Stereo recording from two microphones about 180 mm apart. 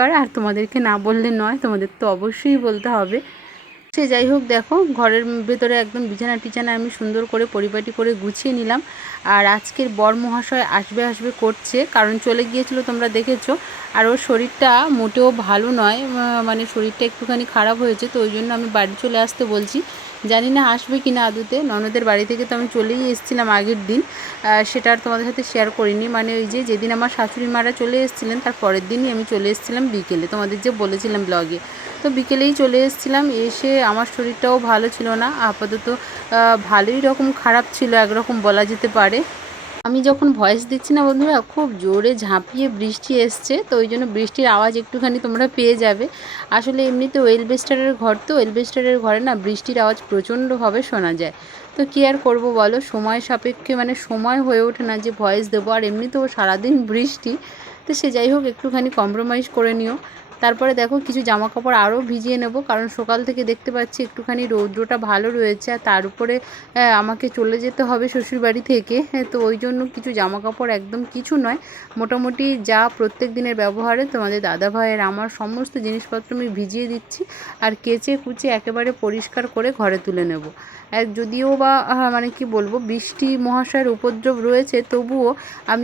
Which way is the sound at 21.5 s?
15° right (ahead or behind).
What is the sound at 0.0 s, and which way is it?
Speech, 15° right (ahead or behind).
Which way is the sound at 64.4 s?
15° right (ahead or behind).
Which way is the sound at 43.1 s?
20° right (ahead or behind).